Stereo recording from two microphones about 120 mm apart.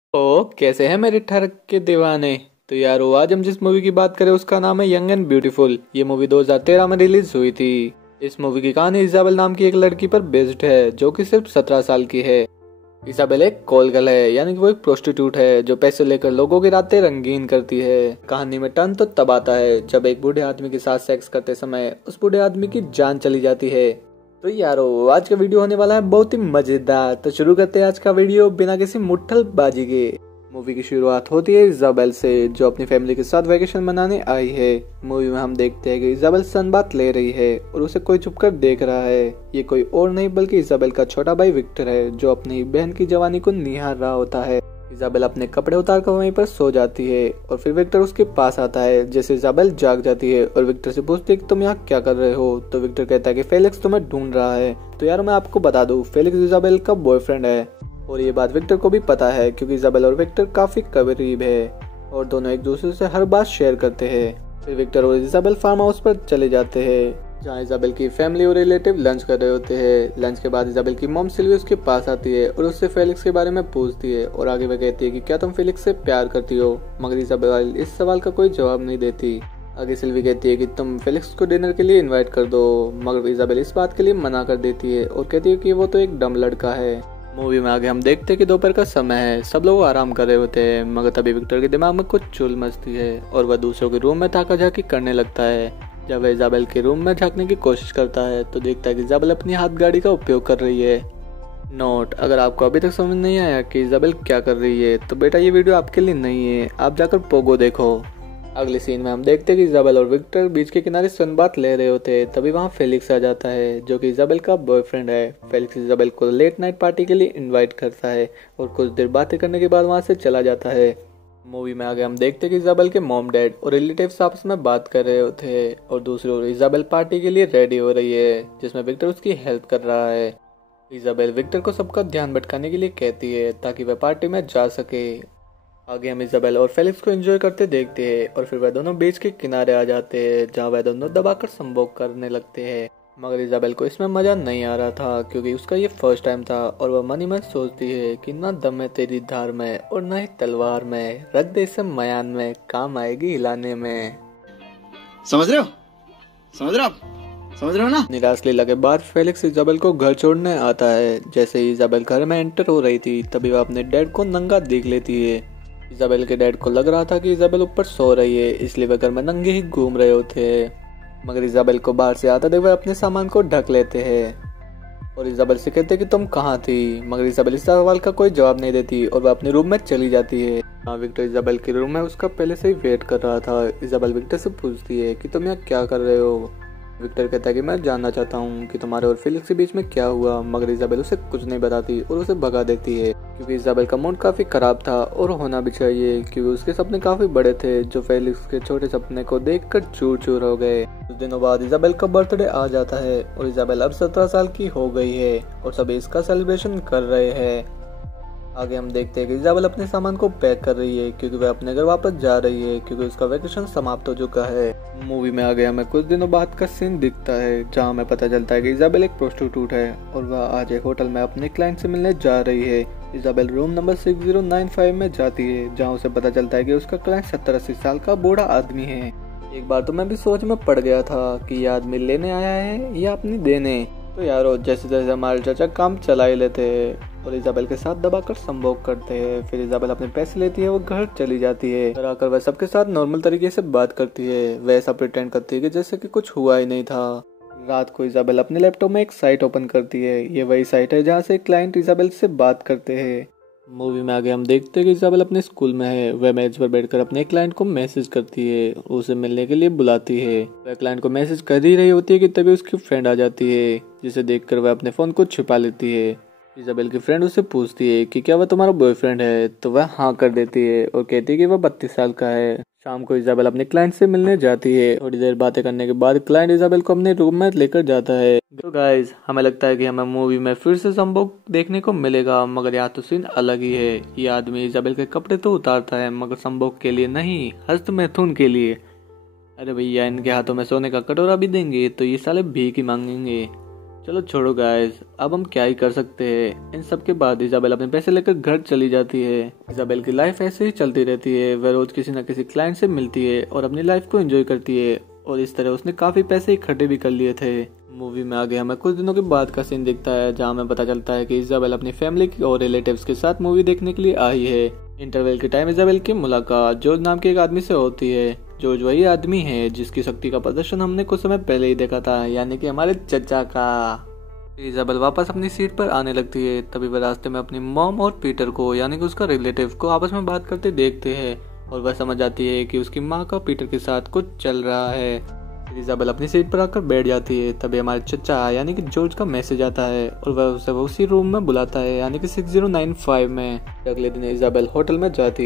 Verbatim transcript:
ओ कैसे हैं मेरे ठरक के दीवाने। तो यार वो आज हम जिस मूवी की बात करें उसका नाम है यंग एंड ब्यूटीफुल। ये मूवी दो हज़ार तेरह में रिलीज हुई थी। इस मूवी की कहानी इजाबेल नाम की एक लड़की पर बेस्ड है जो कि सिर्फ सत्रह साल की है। इजाबेल एक कॉल गर्ल है, यानी कि वो एक प्रोस्टिट्यूट है जो पैसे लेकर लोगों की रातें रंगीन करती है। कहानी में टर्न तो तब आता है जब एक बूढ़े आदमी के साथ सेक्स करते समय उस बूढ़े आदमी की जान चली जाती है। तो यारो आज का वीडियो होने वाला है बहुत ही मजेदार। तो शुरू करते हैं आज का वीडियो बिना किसी मुट्ठल बाजी के। मूवी की शुरुआत होती है इजाबेल से जो अपनी फैमिली के साथ वेकेशन मनाने आई है। मूवी में हम देखते हैं कि इजाबेल सनबाथ ले रही है और उसे कोई छुपकर देख रहा है। ये कोई और नहीं बल्कि इजाबेल का छोटा भाई विक्टर है जो अपनी बहन की जवानी को निहार रहा होता है। इजाबेल अपने कपड़े उतार कर वहीं पर सो जाती है और फिर विक्टर उसके पास आता है। जैसे इजाबेल जाग जाती है और विक्टर से पूछती है कि तुम यहाँ क्या कर रहे हो। तो विक्टर कहता है कि फेलिक्स तुम्हें ढूंढ रहा है। तो यार मैं आपको बता दूं फेलिक्स इजाबेल का बॉयफ्रेंड है और ये बात विक्टर को भी पता है क्योंकि इजाबेल और विक्टर काफी करीब है और दोनों एक दूसरे से हर बात शेयर करते हैं। फिर विक्टर और इजाबेल फार्म हाउस पर चले जाते हैं जहाँ इजाबेल की फैमिली और रिलेटिव लंच कर रहे होते हैं। लंच के बाद इजाबेल की मॉम सिल्वी उसके पास आती है और उससे फेलिक्स के बारे में पूछती है और आगे वह कहती है कि क्या तुम फेलिक्स से प्यार करती हो, मगर इजाबेल इस सवाल का कोई जवाब नहीं देती। आगे सिल्वी कहती है कि तुम फेलिक्स को डिनर के लिए इन्वाइट कर दो, मगर इजाबेल इस बात के लिए मना कर देती है और कहती है कि वो तो एक डम लड़का है। मूवी में आगे हम देखते हैं कि दोपहर का समय है, सब लोग आराम कर रहे होते हैं, मगर तभी विक्टर के दिमाग में कुछ चुल मचती है और वह दूसरों के रूम में ताका झाकी करने लगता है। जब वह इजाबेल के रूम में झांकने की कोशिश करता है तो देखता है कि इजाबेल अपनी हाथ गाड़ी का उपयोग कर रही है। नोट, अगर आपको अभी तक समझ नहीं आया कि इजाबेल क्या कर रही है तो बेटा ये वीडियो आपके लिए नहीं है, आप जाकर पोगो देखो। अगले सीन में हम देखते हैं कि इजाबेल और विक्टर बीच के किनारे सनबाथ ले रहे होते हैं। तभी वहाँ फेलिक्स आ जाता है जो कि इजाबेल का बॉयफ्रेंड है। फेलिक्स इजाबेल को लेट नाइट पार्टी के लिए इनवाइट करता है और कुछ देर बातें करने के बाद वहाँ से चला जाता है। मूवी में आगे हम देखते हैं कि इजाबेल के मॉम डैड और रिलेटिव्स आपस में बात कर रहे होते हैं और दूसरी ओर इजाबेल पार्टी के लिए रेडी हो रही है जिसमें विक्टर उसकी हेल्प कर रहा है। इजाबेल विक्टर को सबका ध्यान भटकाने के लिए कहती है ताकि वह पार्टी में जा सके। आगे हम इजाबेल और फेलिक्स को एंजॉय करते देखते हैं और फिर वह दोनों बीच के किनारे आ जाते हैं जहाँ वह दोनों दबाकर संभोग करने लगते हैं। मगर इजाबेल को इसमें मजा नहीं आ रहा था क्योंकि उसका ये फर्स्ट टाइम था और वह मन ही मन सोचती है कि ना दम है तेरी धार में और ना ही तलवार में, रख दे इसे मयान में, काम आएगी हिलाने में। समझ रहे हो समझ रहे हो समझ रहे हो ना। निराश लीला के बाद फेलिक्स इजाबेल को घर छोड़ने आता है। जैसे ही इजाबेल घर में एंटर हो रही थी तभी वह अपने डैड को नंगा देख लेती है। इजाबेल के डैड को लग रहा था कि इजाबेल ऊपर सो रही है इसलिए वह घर में नंगे ही घूम रहे होते हैं, मगर इजाबेल को बाहर से आता देख वह अपने सामान को ढक लेते हैं। और इजाबेल से कहते कि तुम कहाँ थी, मगर इजाबेल इस सवाल का कोई जवाब नहीं देती और वह अपने रूम में चली जाती है। विक्टर इजाबेल के रूम में उसका पहले से ही वेट कर रहा था। इजाबेल विक्टर से पूछती है कि तुम यहाँ क्या कर रहे हो। विक्टर कहता है कि मैं जानना चाहता हूँ कि तुम्हारे और फेलिक्स के बीच में क्या हुआ, मगर इजाबेल उसे कुछ नहीं बताती और उसे भगा देती है, क्योंकि इजाबेल का मूड काफी खराब था और होना भी चाहिए, क्योंकि उसके सपने काफी बड़े थे जो फेलिक्स के छोटे सपने को देखकर चूर चूर हो गए। कुछ दिनों बाद इजाबेल का बर्थडे आ जाता है और इजाबेल अब सत्रह साल की हो गई है और सभी इसका सेलिब्रेशन कर रहे हैं। आगे हम देखते हैं कि इजाबेल अपने सामान को पैक कर रही है, क्योंकि वह अपने घर वापस जा रही है, क्योंकि उसका वेकेशन समाप्त हो चुका है। मूवी में आगे हमें कुछ दिनों बाद का सीन दिखता है, जहां हमें पता चलता है कि इजाबेल एक प्रोस्टिट्यूट है और वह आज एक होटल में अपने क्लाइंट से मिलने जा रही है। Isabel room number six zero nine five में जाती है, जहाँ उसे पता चलता है कि उसका क्लाइंट सत्तर अस्सी साल का बूढ़ा आदमी है। एक बार तो मैं भी सोच में पड़ गया था कि ये आदमी लेने आया है या अपनी देने। तो यारो जैसे जैसे हमारे चाचा काम चला ही लेते हैं और इजाबेल के साथ दबाकर संभोग करते हैं। फिर इजाबेल अपने पैसे लेती है, वो घर चली जाती है। घर आकर वह सबके साथ नॉर्मल तरीके से बात करती है, वह ऐसा प्रिटेंड करती है कि जैसे कि कुछ हुआ ही नहीं था। रात को इजाबेल अपने लैपटॉप में एक साइट ओपन करती है। ये वही साइट है जहाँ से क्लाइंट इजाबेल से बात करते हैं। मूवी में आगे हम देखते हैं कि इजाबेल अपने स्कूल में है। वह मेज पर बैठकर अपने क्लाइंट को मैसेज करती है, उसे मिलने के लिए बुलाती है। वह क्लाइंट को मैसेज कर ही रही होती है कि तभी उसकी फ्रेंड आ जाती है, जिसे देखकर वह अपने फोन को छिपा लेती है। इजाबेल की फ्रेंड उससे पूछती है कि क्या वह तुम्हारा बॉयफ्रेंड है, तो वह हाँ कर देती है और कहती है कि वह बत्तीस साल का है। शाम को इजाबेल अपने क्लाइंट से मिलने जाती है। थोड़ी देर बातें करने के बाद क्लाइंट इजाबेल को अपने रूम में लेकर जाता है। तो गाइस हमें लगता है कि हमें मूवी में फिर से संभोग देखने को मिलेगा, मगर यहाँ तो सीन अलग ही है। ये आदमी इजाबेल के कपड़े तो उतारता है, मगर संभोग के लिए नहीं, हस्त मैथुन के लिए। अरे भैया इनके हाथों में सोने का कटोरा भी देंगे तो ये साले भीख ही मांगेंगे। चलो छोड़ो गाइस, अब हम क्या ही कर सकते हैं। इन सब के बाद इजाबेल अपने पैसे लेकर घर चली जाती है। इजाबेल की लाइफ ऐसे ही चलती रहती है। वह रोज किसी न किसी क्लाइंट से मिलती है और अपनी लाइफ को एंजॉय करती है, और इस तरह उसने काफी पैसे इकट्ठे भी कर लिए थे। मूवी में आगे हमें कुछ दिनों के बाद का सीन दिखता है, जहाँ हमें पता चलता है कि इजाबेल अपनी फैमिली और रिलेटिव्स के साथ मूवी देखने के लिए आई है। इंटरवल के टाइम इजाबेल की मुलाकात जॉर्ज नाम के एक आदमी से होती है। जॉर्ज वही आदमी है जिसकी शक्ति का प्रदर्शन हमने कुछ समय पहले ही देखा था, यानी कि हमारे चचा का। इजाबेल वापस अपनी सीट पर आने लगती है, तभी वह रास्ते में अपनी मॉम और पीटर को, यानी कि उसका रिलेटिव को आपस में बात करते देखते हैं, और वह समझ जाती है कि उसकी माँ का पीटर के साथ कुछ चल रहा है। इजाबेल अपनी सीट पर आकर बैठ जाती है, तभी हमारे चचा यानी कि जॉर्ज का मैसेज आता है और वह उसे उसी रूम में बुलाता है, यानी कि सिक्स जीरो नाइन फाइव में। अगले दिन इजाबेल होटल में जाती है।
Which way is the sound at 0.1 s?
60° left (ahead or behind).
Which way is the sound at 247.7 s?
70° left (ahead or behind).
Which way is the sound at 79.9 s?
35° left (ahead or behind).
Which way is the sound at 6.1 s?
50° left (ahead or behind).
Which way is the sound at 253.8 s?
70° left (ahead or behind).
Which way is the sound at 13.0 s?
40° left (ahead or behind).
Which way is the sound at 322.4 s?
40° left (ahead or behind).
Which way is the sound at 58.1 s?
25° left (ahead or behind).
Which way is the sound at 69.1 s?
35° left (ahead or behind).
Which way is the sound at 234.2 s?
Centre (ahead or behind).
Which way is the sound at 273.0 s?
10° left (ahead or behind).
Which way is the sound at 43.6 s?
15° left (ahead or behind).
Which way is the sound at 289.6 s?
50° left (ahead or behind).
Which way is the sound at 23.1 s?
35° left (ahead or behind).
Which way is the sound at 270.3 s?
20° left (ahead or behind).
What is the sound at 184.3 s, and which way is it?
Speech, 20° left (ahead or behind).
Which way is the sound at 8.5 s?
45° left (ahead or behind).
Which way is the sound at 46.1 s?
20° left (ahead or behind).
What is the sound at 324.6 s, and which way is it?
Speech, 25° left (ahead or behind).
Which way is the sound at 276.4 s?
25° left (ahead or behind).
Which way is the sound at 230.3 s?
20° left (ahead or behind).